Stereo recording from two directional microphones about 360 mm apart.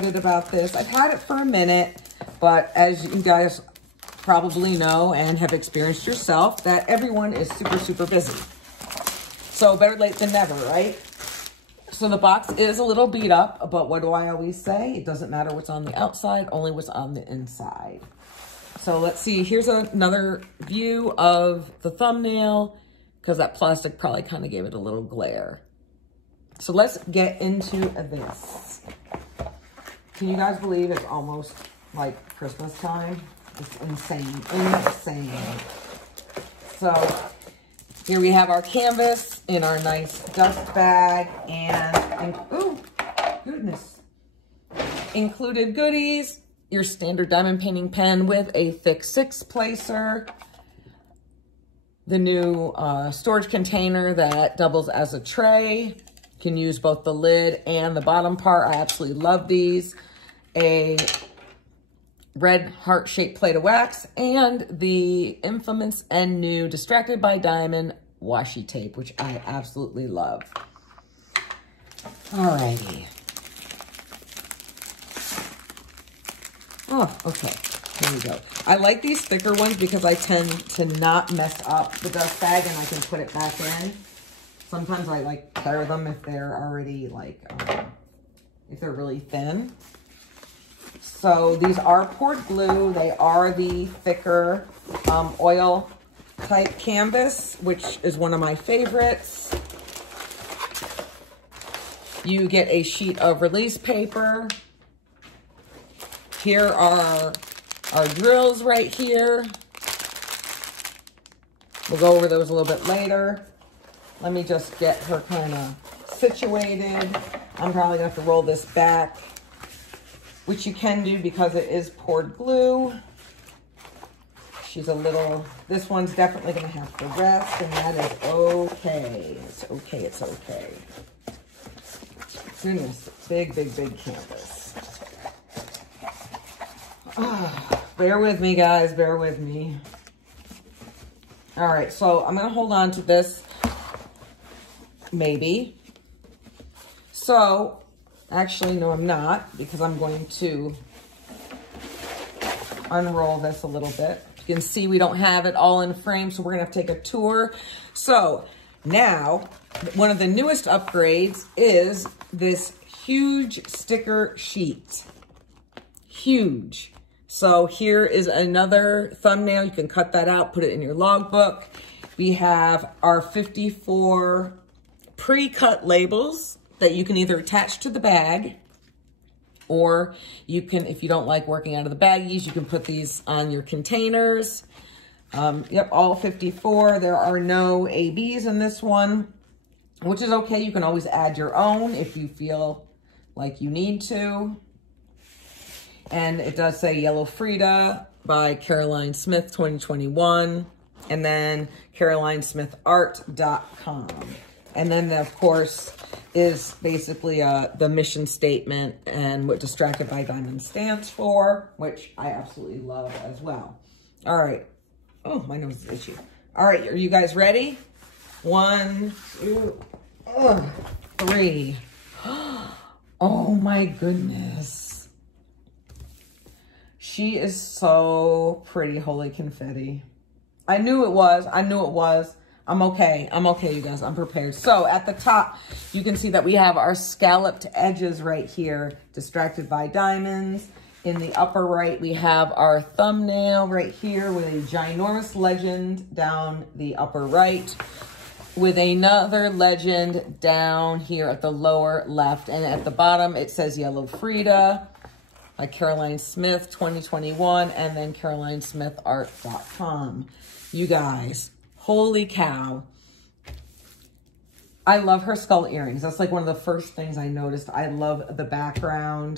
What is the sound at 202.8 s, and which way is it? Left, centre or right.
Speech, centre.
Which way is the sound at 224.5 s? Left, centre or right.
Centre.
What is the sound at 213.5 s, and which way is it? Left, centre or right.
Speech, centre.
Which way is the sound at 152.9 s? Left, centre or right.
Centre.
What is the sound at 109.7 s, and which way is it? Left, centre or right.
Crumpling, centre.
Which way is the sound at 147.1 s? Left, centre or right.
Centre.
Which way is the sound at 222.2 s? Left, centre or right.
Centre.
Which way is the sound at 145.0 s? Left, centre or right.
Centre.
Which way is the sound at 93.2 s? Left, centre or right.
Centre.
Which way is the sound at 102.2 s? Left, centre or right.
Centre.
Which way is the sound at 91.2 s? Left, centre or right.
Centre.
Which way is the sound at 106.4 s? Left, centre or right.
Centre.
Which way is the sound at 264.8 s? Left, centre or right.
Centre.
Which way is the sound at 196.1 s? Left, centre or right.
Centre.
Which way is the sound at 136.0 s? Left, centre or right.
Centre.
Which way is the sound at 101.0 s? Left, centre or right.
Centre.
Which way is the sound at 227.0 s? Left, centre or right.
Centre.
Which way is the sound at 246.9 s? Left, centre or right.
Centre.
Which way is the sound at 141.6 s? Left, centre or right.
Centre.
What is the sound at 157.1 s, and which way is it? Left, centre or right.
Speech, centre.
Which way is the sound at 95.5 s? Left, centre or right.
Centre.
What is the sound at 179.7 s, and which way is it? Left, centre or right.
Speech, centre.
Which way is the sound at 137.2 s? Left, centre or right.
Centre.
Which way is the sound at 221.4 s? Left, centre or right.
Centre.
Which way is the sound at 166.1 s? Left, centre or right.
Centre.